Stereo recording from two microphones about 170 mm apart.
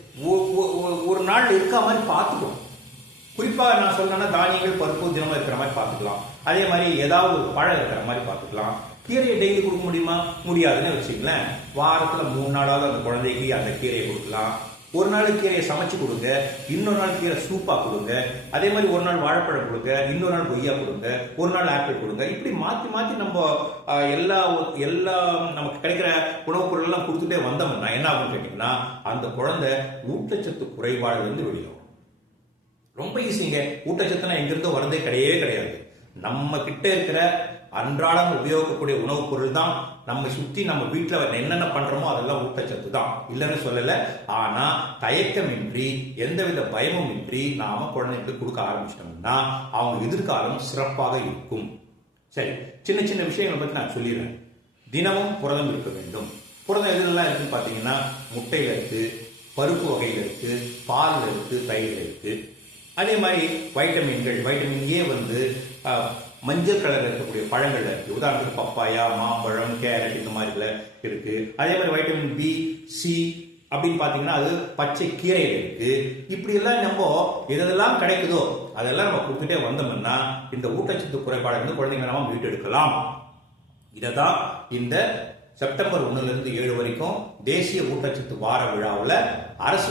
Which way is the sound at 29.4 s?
15° right (ahead or behind).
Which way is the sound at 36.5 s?
15° right (ahead or behind).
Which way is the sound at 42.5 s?
20° right (ahead or behind).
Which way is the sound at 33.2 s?
20° right (ahead or behind).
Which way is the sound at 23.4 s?
15° right (ahead or behind).